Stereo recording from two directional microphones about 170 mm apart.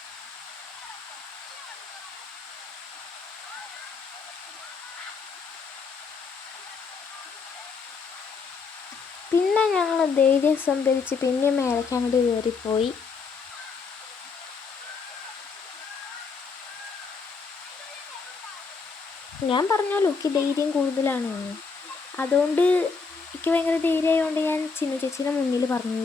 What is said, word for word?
പിന്നെ ഞങ്ങൾ ധൈര്യം സംഭരിച്ച് പിന്നെ മേലേക്ക് അങ്ങോട്ട് കയറിപ്പോയി. ഞാൻ പറഞ്ഞാലോ എനിക്ക് ധൈര്യം കൂടുതലാണ്, അതുകൊണ്ട് എനിക്ക് ഭയങ്കര ധൈര്യമായതുകൊണ്ട് ഞാൻ ചിന്നു ചേച്ചീൻ്റെ മുന്നിൽ പറഞ്ഞു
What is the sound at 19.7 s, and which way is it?
Speech, 20° left (ahead or behind).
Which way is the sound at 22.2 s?
10° left (ahead or behind).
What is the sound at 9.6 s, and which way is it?
Speech, 5° left (ahead or behind).